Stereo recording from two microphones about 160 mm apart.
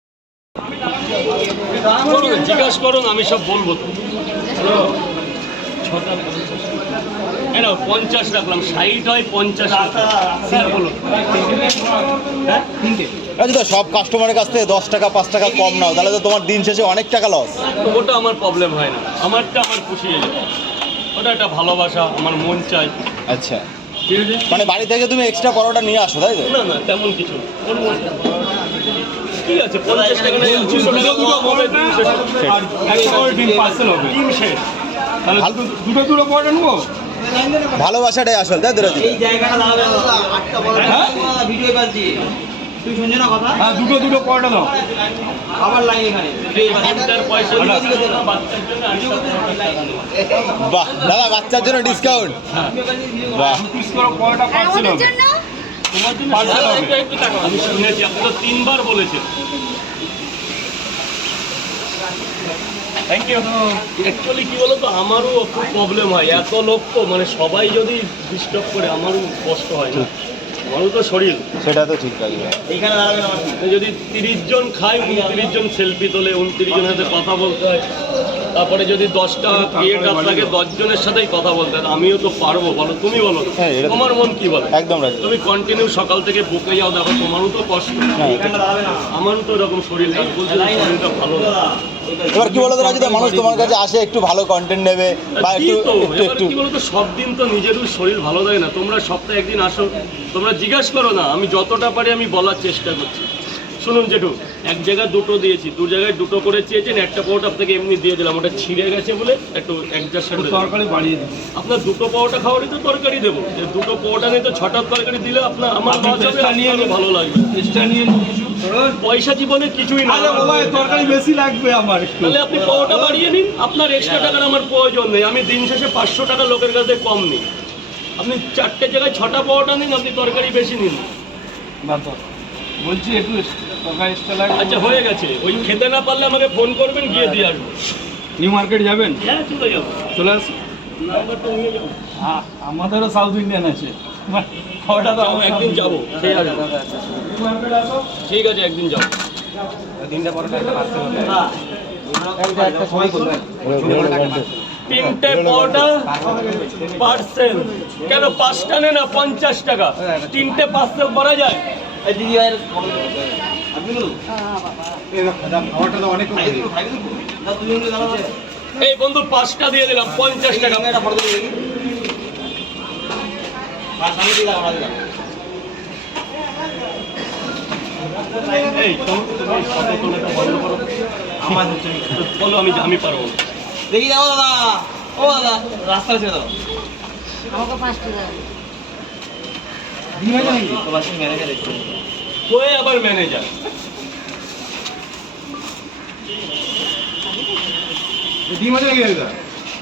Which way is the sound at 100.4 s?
20° left (ahead or behind).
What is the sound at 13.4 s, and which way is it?
Speech, 35° left (ahead or behind).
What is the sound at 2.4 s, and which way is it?
A man's voice, 40° left (ahead or behind).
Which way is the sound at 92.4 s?
25° left (ahead or behind).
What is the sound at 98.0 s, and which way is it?
A man's voice, 20° left (ahead or behind).